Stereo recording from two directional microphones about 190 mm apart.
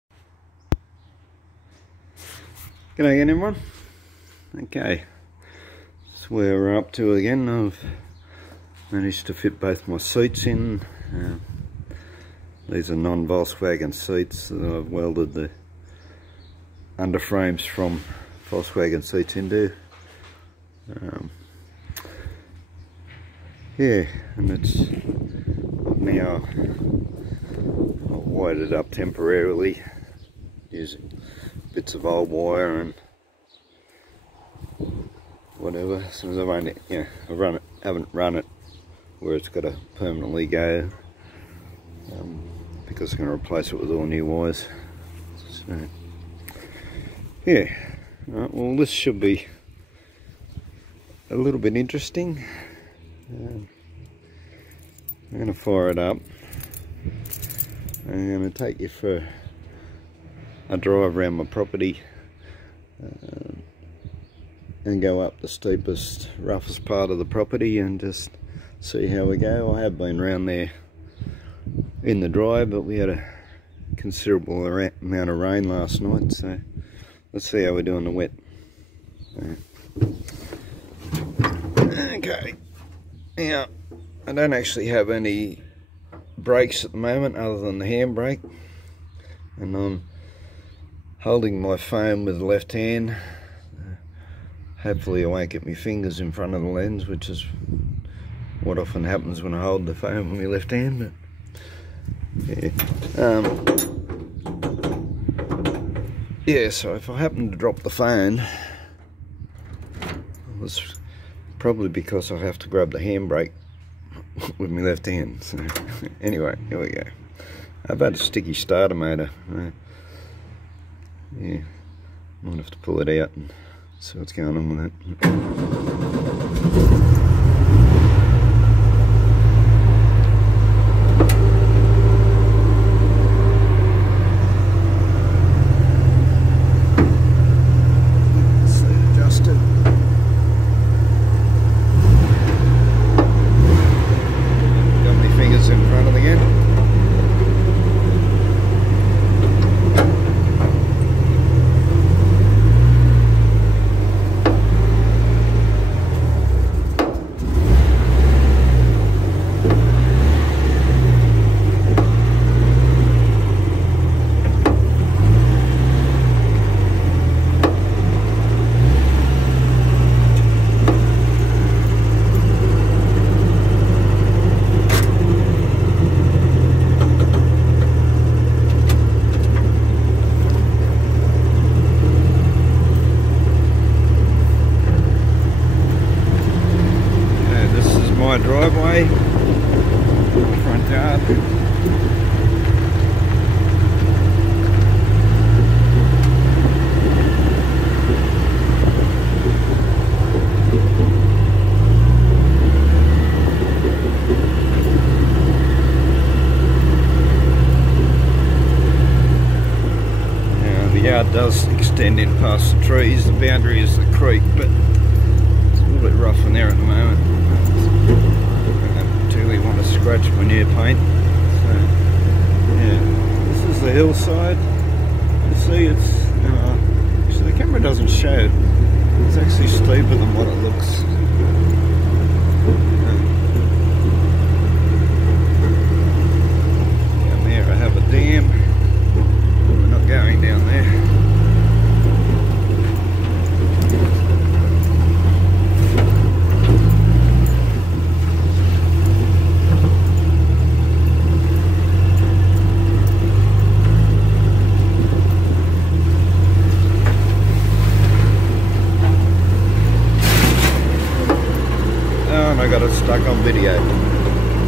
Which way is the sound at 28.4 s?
15° right (ahead or behind).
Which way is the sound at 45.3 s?
20° right (ahead or behind).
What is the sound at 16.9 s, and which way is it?
Speech, 10° right (ahead or behind).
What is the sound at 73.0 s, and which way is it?
Speech, 15° left (ahead or behind).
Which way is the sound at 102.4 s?
Centre (ahead or behind).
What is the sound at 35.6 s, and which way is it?
Speech, 25° right (ahead or behind).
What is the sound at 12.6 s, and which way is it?
Speech, 10° right (ahead or behind).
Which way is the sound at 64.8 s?
30° left (ahead or behind).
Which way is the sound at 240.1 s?
15° right (ahead or behind).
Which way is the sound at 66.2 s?
30° left (ahead or behind).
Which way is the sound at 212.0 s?
5° right (ahead or behind).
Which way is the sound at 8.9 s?
15° right (ahead or behind).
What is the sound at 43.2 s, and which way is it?
Speech, 5° right (ahead or behind).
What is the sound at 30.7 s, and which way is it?
Speech, 25° right (ahead or behind).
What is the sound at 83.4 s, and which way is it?
Speech, 5° left (ahead or behind).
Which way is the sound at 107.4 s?
10° left (ahead or behind).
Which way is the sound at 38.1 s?
10° right (ahead or behind).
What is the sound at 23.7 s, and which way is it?
Speech, 20° right (ahead or behind).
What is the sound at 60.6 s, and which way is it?
Speech, 5° left (ahead or behind).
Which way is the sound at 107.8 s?
25° left (ahead or behind).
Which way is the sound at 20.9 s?
5° right (ahead or behind).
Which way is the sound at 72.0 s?
5° right (ahead or behind).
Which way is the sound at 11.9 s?
10° right (ahead or behind).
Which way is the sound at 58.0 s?
15° left (ahead or behind).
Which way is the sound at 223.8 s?
10° right (ahead or behind).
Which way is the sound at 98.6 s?
Centre (ahead or behind).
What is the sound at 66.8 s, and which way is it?
Speech, 10° left (ahead or behind).